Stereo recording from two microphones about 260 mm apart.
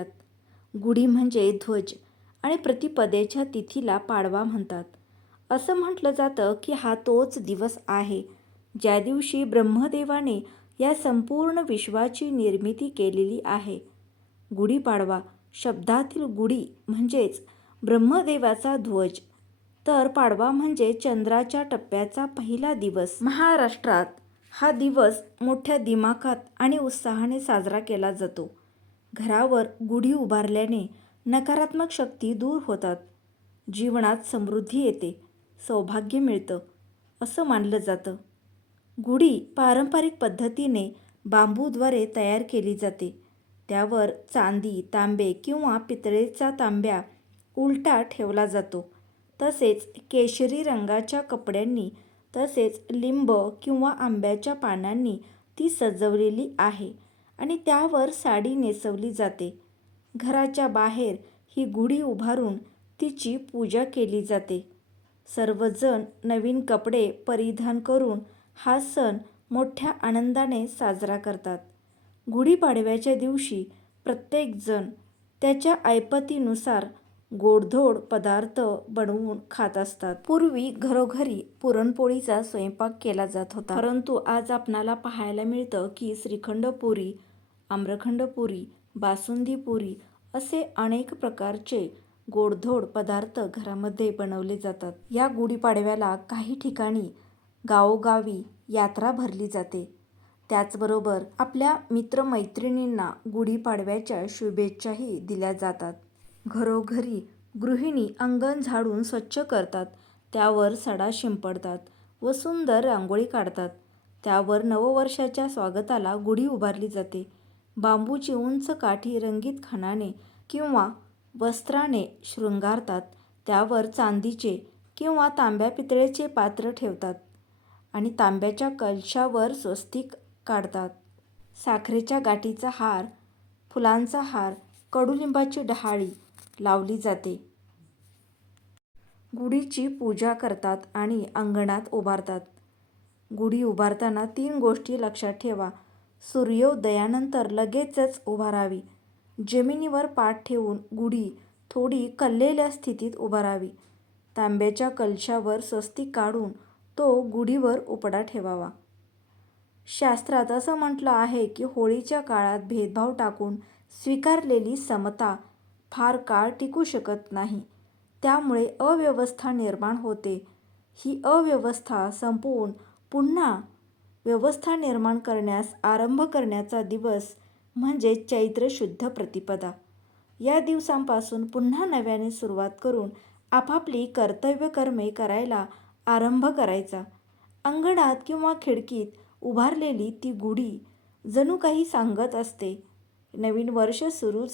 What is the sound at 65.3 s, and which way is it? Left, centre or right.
A woman's voice, left.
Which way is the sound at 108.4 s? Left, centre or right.
Centre.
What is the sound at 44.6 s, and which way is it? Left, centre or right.
A woman's voice, left.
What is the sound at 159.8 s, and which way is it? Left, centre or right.
A woman's voice, centre.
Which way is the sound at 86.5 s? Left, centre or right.
Left.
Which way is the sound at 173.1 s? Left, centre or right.
Centre.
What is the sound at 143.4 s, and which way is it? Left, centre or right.
Speech, centre.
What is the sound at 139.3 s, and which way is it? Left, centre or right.
Speech, centre.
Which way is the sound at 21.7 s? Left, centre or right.
Left.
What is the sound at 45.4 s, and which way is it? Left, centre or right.
A woman's voice, left.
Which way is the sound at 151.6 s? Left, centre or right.
Centre.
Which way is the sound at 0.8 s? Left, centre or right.
Centre.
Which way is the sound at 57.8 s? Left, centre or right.
Left.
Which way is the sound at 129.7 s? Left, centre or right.
Centre.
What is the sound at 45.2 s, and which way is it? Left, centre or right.
A woman's voice, left.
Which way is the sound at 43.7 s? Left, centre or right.
Left.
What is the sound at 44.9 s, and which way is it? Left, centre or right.
A woman's voice, left.